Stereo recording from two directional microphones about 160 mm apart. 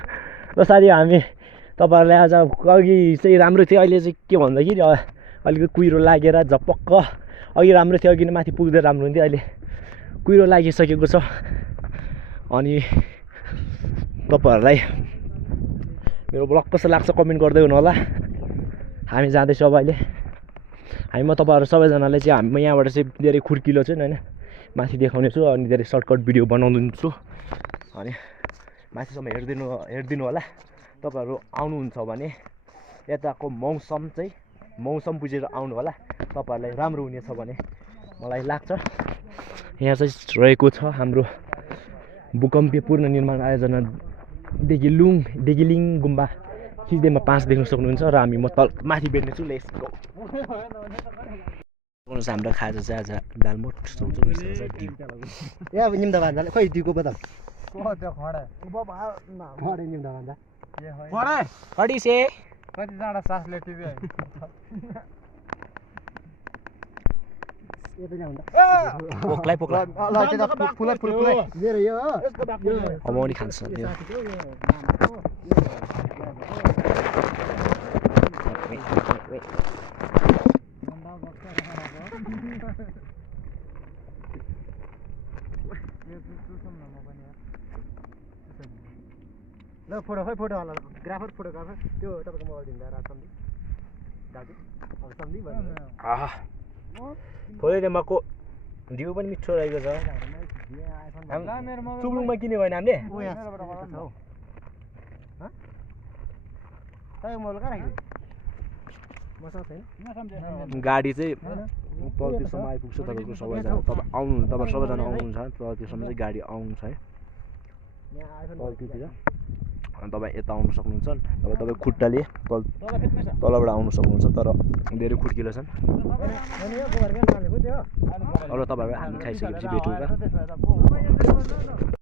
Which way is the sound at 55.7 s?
60° right (ahead or behind).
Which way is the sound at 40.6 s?
70° right (ahead or behind).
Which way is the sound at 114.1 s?
Centre (ahead or behind).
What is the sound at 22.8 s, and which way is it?
Speech, 30° right (ahead or behind).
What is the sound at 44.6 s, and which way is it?
A man's voice, 80° right.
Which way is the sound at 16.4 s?
70° right (ahead or behind).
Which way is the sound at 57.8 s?
20° left (ahead or behind).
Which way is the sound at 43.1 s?
50° right (ahead or behind).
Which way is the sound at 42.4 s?
70° right (ahead or behind).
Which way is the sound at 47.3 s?
90° right.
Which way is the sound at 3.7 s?
40° right (ahead or behind).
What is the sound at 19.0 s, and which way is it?
A man's voice, 55° right (ahead or behind).